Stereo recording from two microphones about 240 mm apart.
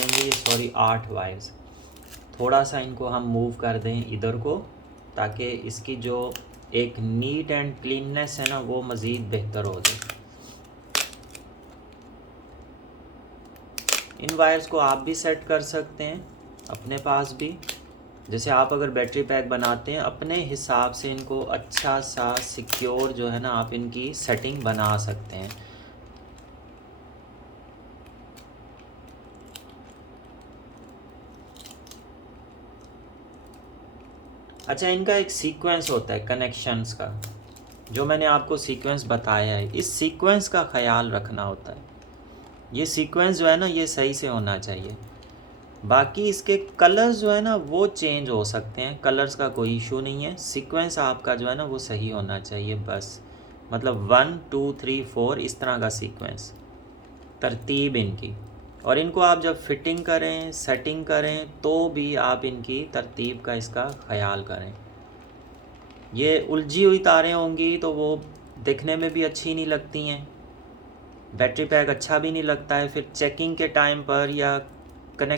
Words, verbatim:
होंगे ये, सॉरी आठ वायर्स। थोड़ा सा इनको हम मूव कर दें इधर को, ताकि इसकी जो एक नीट एंड क्लीननेस है ना वो मज़ीद बेहतर हो जाए। इन वायर्स को आप भी सेट कर सकते हैं अपने पास भी, जैसे आप अगर बैटरी पैक बनाते हैं अपने हिसाब से इनको अच्छा सा सिक्योर जो है ना आप इनकी सेटिंग बना सकते हैं। अच्छा, इनका एक सीक्वेंस होता है कनेक्शंस का, जो मैंने आपको सीक्वेंस बताया है, इस सीक्वेंस का ख्याल रखना होता है। ये सीक्वेंस जो है ना ये सही से होना चाहिए। बाकी इसके कलर्स जो है ना वो चेंज हो सकते हैं, कलर्स का कोई इशू नहीं है, सीक्वेंस आपका जो है ना वो सही होना चाहिए बस। मतलब वन टू थ्री फोर इस तरह का सीक्वेंस, तरतीब इनकी। और इनको आप जब फिटिंग करें, सेटिंग करें, तो भी आप इनकी तरतीब का इसका ख्याल करें। ये उलझी हुई तारें होंगी तो वो दिखने में भी अच्छी नहीं लगती हैं, बैटरी पैक अच्छा भी नहीं लगता है। फिर चेकिंग के टाइम पर या कनेक्ट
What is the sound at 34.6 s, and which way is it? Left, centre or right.
Speech, centre.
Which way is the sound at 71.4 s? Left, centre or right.
Centre.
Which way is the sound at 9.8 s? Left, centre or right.
Centre.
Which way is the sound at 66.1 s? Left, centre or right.
Centre.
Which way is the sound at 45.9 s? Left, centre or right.
Centre.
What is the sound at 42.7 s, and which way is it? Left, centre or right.
Speech, centre.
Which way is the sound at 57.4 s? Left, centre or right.
Centre.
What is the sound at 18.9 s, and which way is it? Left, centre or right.
Speech, centre.